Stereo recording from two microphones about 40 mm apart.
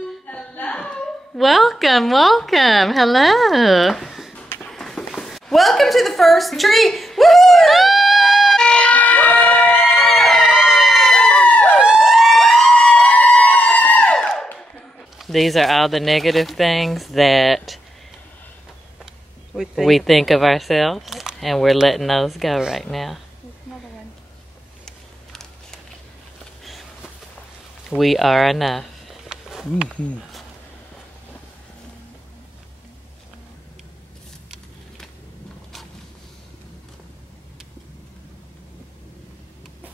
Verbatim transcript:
Hello. Welcome, welcome. Hello. Welcome to the first tree. Woohoo! These are all the negative things that we think, we think of ourselves, and we're letting those go right now. We are enough. Mm-hmm.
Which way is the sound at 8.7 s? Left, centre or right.
Left.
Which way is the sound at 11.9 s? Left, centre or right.
Centre.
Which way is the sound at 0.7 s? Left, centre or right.
Left.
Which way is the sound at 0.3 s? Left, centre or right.
Left.